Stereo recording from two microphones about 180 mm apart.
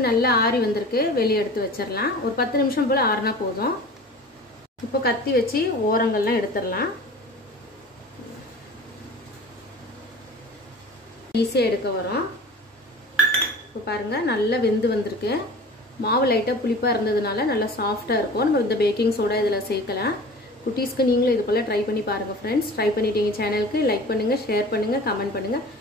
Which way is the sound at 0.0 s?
60° left (ahead or behind).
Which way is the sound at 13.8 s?
65° left (ahead or behind).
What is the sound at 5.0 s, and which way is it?
A woman's voice, 60° left (ahead or behind).